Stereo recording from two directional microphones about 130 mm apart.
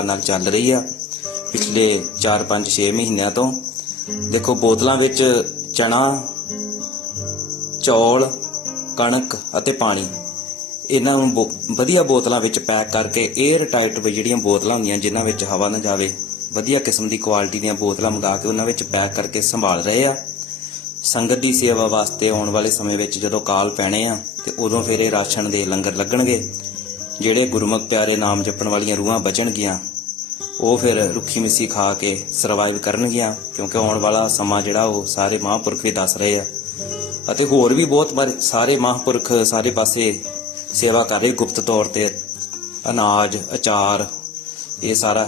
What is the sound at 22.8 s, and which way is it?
Speech, 40° left (ahead or behind).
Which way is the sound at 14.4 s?
55° left (ahead or behind).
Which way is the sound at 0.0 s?
40° left (ahead or behind).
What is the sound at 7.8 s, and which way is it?
Speech, 40° left (ahead or behind).